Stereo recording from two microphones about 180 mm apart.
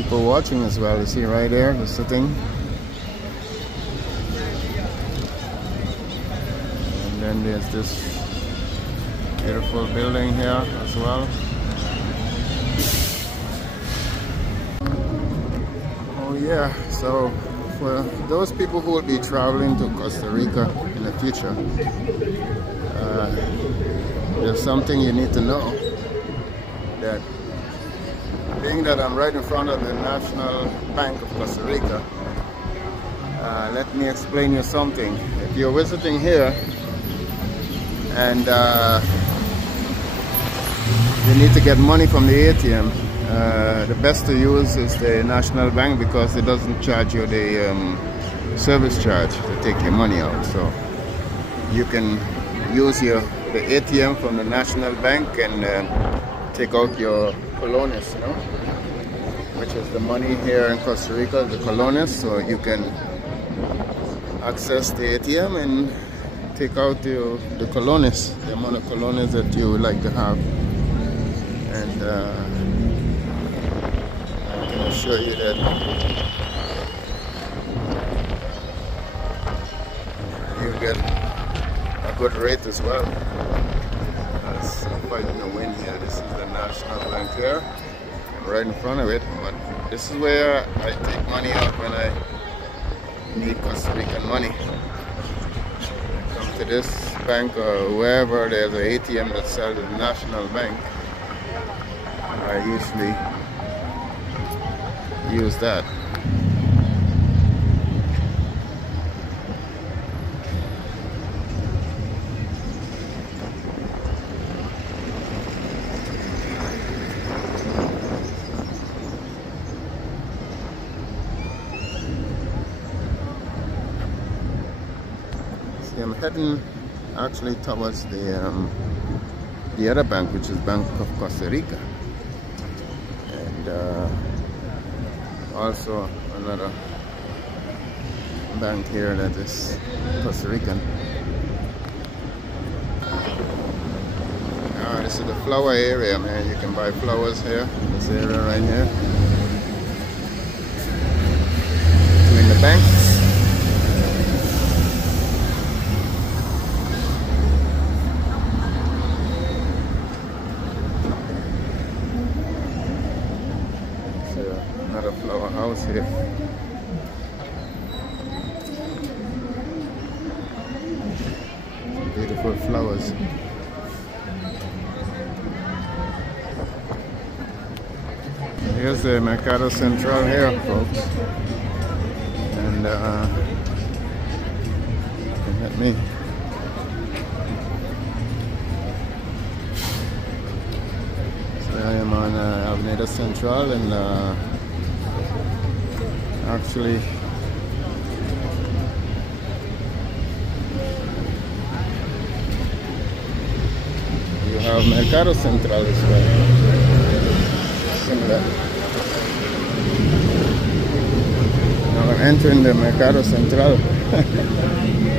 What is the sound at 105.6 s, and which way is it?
Speech, 5° right (ahead or behind).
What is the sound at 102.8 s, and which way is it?
Speech, 15° right (ahead or behind).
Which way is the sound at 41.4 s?
15° right (ahead or behind).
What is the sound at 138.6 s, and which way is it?
Speech, 15° right (ahead or behind).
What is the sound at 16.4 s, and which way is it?
Speech, 10° right (ahead or behind).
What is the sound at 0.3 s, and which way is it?
Speech, 20° right (ahead or behind).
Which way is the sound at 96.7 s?
5° right (ahead or behind).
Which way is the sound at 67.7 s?
35° right (ahead or behind).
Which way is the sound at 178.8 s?
10° right (ahead or behind).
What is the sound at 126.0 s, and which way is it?
Speech, 10° right (ahead or behind).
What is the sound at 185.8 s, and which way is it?
Speech, 35° right (ahead or behind).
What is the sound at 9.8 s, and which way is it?
Speech, 5° right (ahead or behind).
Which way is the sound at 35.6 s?
Centre (ahead or behind).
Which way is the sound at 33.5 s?
20° right (ahead or behind).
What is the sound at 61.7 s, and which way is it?
Speech, 5° right (ahead or behind).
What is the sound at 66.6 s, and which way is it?
Speech, 5° right (ahead or behind).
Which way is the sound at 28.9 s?
15° right (ahead or behind).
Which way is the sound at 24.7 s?
25° right (ahead or behind).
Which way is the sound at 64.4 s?
15° right (ahead or behind).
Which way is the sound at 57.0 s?
10° left (ahead or behind).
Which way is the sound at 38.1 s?
20° right (ahead or behind).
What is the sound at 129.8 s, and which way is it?
Speech, 10° right (ahead or behind).